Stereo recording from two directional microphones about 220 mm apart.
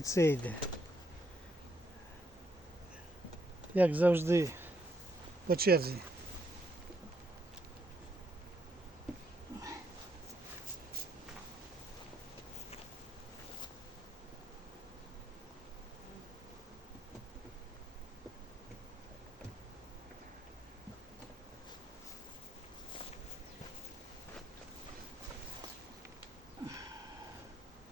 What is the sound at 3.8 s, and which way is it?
Speech, 5° right (ahead or behind).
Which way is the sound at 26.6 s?
15° right (ahead or behind).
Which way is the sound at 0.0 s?
15° left (ahead or behind).